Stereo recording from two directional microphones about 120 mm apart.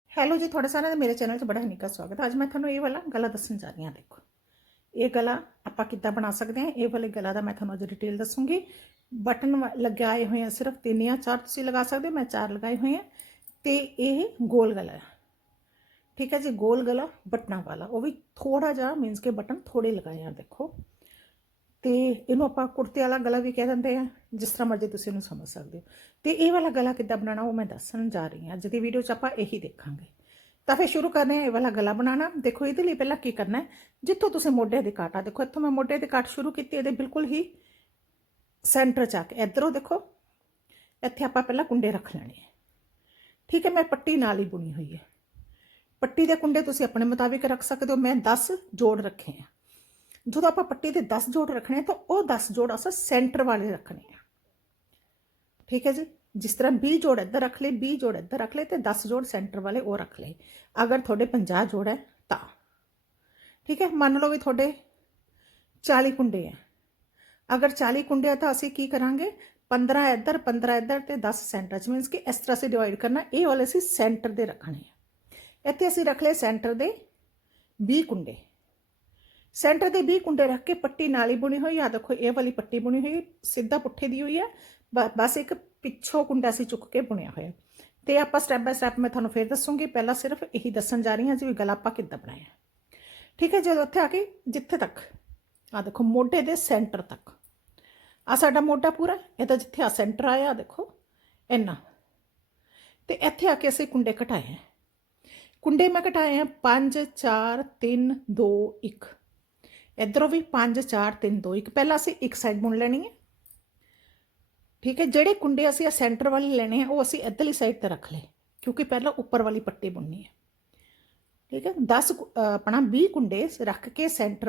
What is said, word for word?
Hello ਜੀ, ਤੁਹਾਡਾ ਸਾਰਿਆਂ ਦਾ ਮੇਰੇ ਚੈਨਲ 'ਚ ਬੜਾ ਨਿੱਘਾ ਸਵਾਗਤ ਹੈ। ਅੱਜ ਮੈਂ ਤੁਹਾਨੂੰ ਇਹ ਵਾਲਾ ਗਲਾ ਦੱਸਣ ਜਾ ਰਹੀ ਹਾਂ। ਦੇਖੋ, ਇਹ ਗਲਾ ਆਪਾਂ ਕਿੱਦਾਂ ਬਣਾ ਸਕਦੇ ਹਾਂ। ਇਹ ਵਾਲੇ ਗਲਾ ਦਾ ਮੈਂ ਤੁਹਾਨੂੰ ਅੱਜ ਡਿਟੇਲ ਦੱਸੂਗੀ। ਬਟਨ ਲਗਾਏ ਹੋਏ ਆ ਸਿਰਫ ਤਿੰਨ ਜਾਂ ਚਾਰ, ਤੁਸੀਂ ਲਗਾ ਸਕਦੇ ਹੋ। ਮੈਂ ਚਾਰ ਲਗਾਏ ਹੋਏ ਆ। ਤੇ ਇਹ ਗੋਲ ਗਲਾ ਹੈ, ਠੀਕ ਹੈ ਜੀ। ਗੋਲ ਗਲਾ ਬਟਨਾਂ ਵਾਲਾ, ਉਹ ਵੀ ਥੋੜਾ ਜਿਹਾ ਮੀਨਸ ਕੇ ਬਟਨ ਥੋੜੇ ਲਗਾਏ ਆ। ਦੇਖੋ, ਤੇ ਇਹਨੂੰ ਆਪਾਂ ਕੁੜਤੇ ਵਾਲਾ ਗਲਾ ਵੀ ਕਹਿ ਦਿੰਦੇ ਆ, ਜਿਸ ਤਰ੍ਹਾਂ ਮਰਜ਼ੀ ਤੁਸੀਂ ਇਹਨੂੰ ਸਮਝ ਸਕਦੇ ਹੋ। ਤੇ ਇਹ ਵਾਲਾ ਗਲਾ ਕਿੱਦਾਂ ਬਣਾਉਣਾ ਉਹ ਮੈਂ ਦੱਸਣ ਜਾ ਰਹੀ ਹਾਂ। ਅੱਜ ਦੀ ਵੀਡੀਓ 'ਚ ਆਪਾਂ ਇਹੀ ਦੇਖਾਂਗੇ। ਤਾਂ ਫਿਰ ਸ਼ੁਰੂ ਕਰਦੇ ਹਾਂ ਇਹ ਵਾਲਾ ਗਲਾ ਬਣਾਉਣਾ। ਦੇਖੋ, ਇਹਦੇ ਲਈ ਪਹਿਲਾਂ ਕੀ ਕਰਨਾ ਹੈ, ਜਿੱਥੋਂ ਤੁਸੀਂ ਮੋਢੇ ਦੇ ਕਾਟ ਆ, ਦੇਖੋ ਇੱਥੋਂ ਮੈਂ ਮੋਢੇ ਦੇ ਕਾਟ ਸ਼ੁਰੂ ਕੀਤੀ, ਇਹਦੇ ਬਿਲਕੁਲ ਹੀ ਸੈਂਟਰ 'ਚ ਆ ਕੇ ਇੱਧਰੋਂ ਦੇਖੋ, ਇੱਥੇ ਆਪਾਂ ਪਹਿਲਾਂ ਕੁੰਡੇ ਰੱਖ ਲੈਣੇ ਆ, ਠੀਕ ਹੈ। ਮੈਂ ਪੱਟੀ ਨਾਲ ਹੀ ਬੁਣੀ ਹੋਈ ਹੈ। ਪੱਟੀ ਦੇ ਕੁੰਡੇ ਤੁਸੀਂ ਆਪਣੇ ਮੁਤਾਬਿਕ ਰੱਖ ਸਕਦੇ ਹੋ। ਮੈਂ ਦਸ ਜੋੜ ਰੱਖੇ ਆ। ਜਦੋਂ ਆਪਾਂ ਪੱਟੀ ਦੇ ਦਸ ਜੋੜ ਰੱਖਣੇ ਤਾਂ ਉਹ ਦਸ ਜੋੜ ਅਸੀਂ ਸੈਂਟਰ ਵਾਲੇ ਰੱਖਣੇ ਆ, ਠੀਕ ਹੈ ਜੀ। ਜਿਸ ਤਰ੍ਹਾਂ ਵੀਹ ਜੋੜ ਇੱਧਰ ਰੱਖ ਲਏ, ਵੀਹ ਜੋੜ ਇੱਧਰ ਰੱਖ ਲਏ, ਤੇ ਦਸ ਜੋੜ ਸੈਂਟਰ ਵਾਲੇ ਉਹ ਰੱਖ ਲਏ। ਅਗਰ ਤੁਹਾਡੇ ਪੰਜਾਹ ਜੋੜ ਹੈ ਤਾਂ ਠੀਕ ਹੈ। ਮੰਨ ਲਓ ਵੀ ਤੁਹਾਡੇ ਚਾਲੀ ਕੁੰਡੇ ਹੈ। ਅਗਰ ਚਾਲੀ ਕੁੰਡੇ ਆ ਤਾਂ ਅਸੀਂ ਕੀ ਕਰਾਂਗੇ, ਪੰਦਰਾਂ ਇੱਧਰ, ਪੰਦਰਾਂ ਇੱਧਰ ਤੇ ਦਸ ਸੈਂਟਰ 'ਚ, ਮੀਨਸ ਕਿ ਇਸ ਤਰ੍ਹਾਂ ਅਸੀਂ ਡਿਵਾਈਡ ਕਰਨਾ। ਇਹ ਵਾਲੇ ਅਸੀਂ ਸੈਂਟਰ ਦੇ ਰੱਖਣੇ ਆ। ਇੱਥੇ ਅਸੀਂ ਰੱਖ ਲਏ ਸੈਂਟਰ ਦੇ ਵੀਹ ਕੁੰਡੇ। ਸੈਂਟਰ ਦੇ ਵੀਹ ਕੁੰਡੇ ਰੱਖ ਕੇ ਪੱਟੀ ਨਾਲ ਹੀ ਬੁਣੀ ਹੋਈ ਆ। ਦੇਖੋ, ਇਹ ਵਾਲੀ ਪੱਟੀ ਬੁਣੀ ਹੋਈ ਸਿੱਧਾ ਪੁੱਠੇ ਦੀ ਹੋਈ ਆ। ਬਸ ਇੱਕ ਪਿੱਛੋਂ ਕੁੰਡਾ ਅਸੀਂ ਚੁੱਕ ਕੇ ਬੁਣਿਆ ਹੋਇਆ। ਤੇ ਆਪਾਂ ਸਟੈਪ ਬਾਏ ਸਟੈਪ ਮੈਂ ਤੁਹਾਨੂੰ ਫਿਰ ਦੱਸੂਗੀ। ਪਹਿਲਾਂ ਸਿਰਫ ਇਹੀ ਦੱਸਣ ਜਾ ਰਹੀ ਹਾਂ ਜਿਵੇਂ ਗਲਾ ਆਪਾਂ ਕਿੱਦਾਂ ਬਣਾਇਆ, ਠੀਕ ਹੈ। ਜਦੋਂ ਉੱਥੇ ਆ ਕੇ ਜਿੱਥੇ ਤੱਕ ਆ ਦੇਖੋ, ਮੋਢੇ ਦੇ ਸੈਂਟਰ ਤੱਕ ਆ ਸਾਡਾ ਮੋਢਾ ਪੂਰਾ, ਇਹਦਾ ਜਿੱਥੇ ਆ ਸੈਂਟਰ ਆਇਆ ਦੇਖੋ ਇੰਨਾ। ਤੇ ਇੱਥੇ ਆ ਕੇ ਅਸੀਂ ਕੁੰਡੇ ਘਟਾਏ। ਕੁੰਡੇ ਮੈਂ ਘਟਾਏ ਆ ਪੰਜ, ਚਾਰ, ਤਿੰਨ, ਦੋ, ਇੱਕ। ਇੱਧਰੋਂ ਵੀ ਪੰਜ, ਚਾਰ, ਤਿੰਨ, ਦੋ, ਇੱਕ। ਪਹਿਲਾਂ ਅਸੀਂ ਇੱਕ ਸਾਈਡ ਬੁਣ ਲੈਣੀ ਹੈ, ਠੀਕ ਹੈ। ਜਿਹੜੇ ਕੁੰਡੇ ਅਸੀਂ ਸੈਂਟਰ ਵਾਲੇ ਲੈਣੇ ਆ ਉਹ ਅਸੀਂ ਇੱਧਰਲੀ ਸਾਈਡ ਤੇ ਰੱਖ ਲਏ, ਕਿਉਂਕਿ ਪਹਿਲਾਂ ਉੱਪਰ ਵਾਲੀ ਪੱਟੀ ਬੁਣਨੀ ਹੈ, ਠੀਕ ਹੈ। ਦਸ ਆਪਣਾ ਵੀਹ ਕੁੰਡੇ ਰੱਖ ਕੇ ਸੈਂਟਰ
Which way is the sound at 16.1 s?
25° right (ahead or behind).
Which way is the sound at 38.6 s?
20° right (ahead or behind).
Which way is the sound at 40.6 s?
20° right (ahead or behind).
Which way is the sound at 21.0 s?
25° right (ahead or behind).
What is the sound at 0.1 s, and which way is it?
A woman's voice, 25° right (ahead or behind).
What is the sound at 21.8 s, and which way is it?
A woman's voice, 25° right (ahead or behind).